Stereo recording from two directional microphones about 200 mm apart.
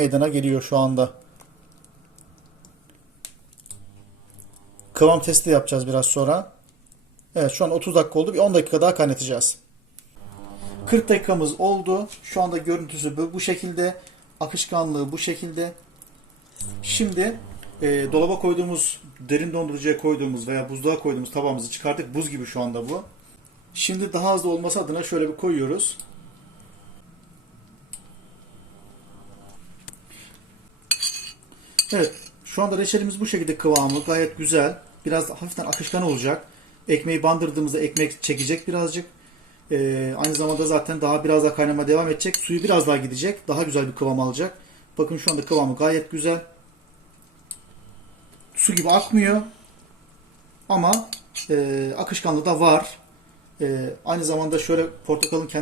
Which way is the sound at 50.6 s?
50° right (ahead or behind).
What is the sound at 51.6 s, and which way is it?
Speech, 25° right (ahead or behind).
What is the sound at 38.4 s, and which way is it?
Speech, 45° right (ahead or behind).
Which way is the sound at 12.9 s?
25° right (ahead or behind).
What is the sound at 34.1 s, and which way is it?
Speech, 45° right (ahead or behind).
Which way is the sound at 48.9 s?
50° right (ahead or behind).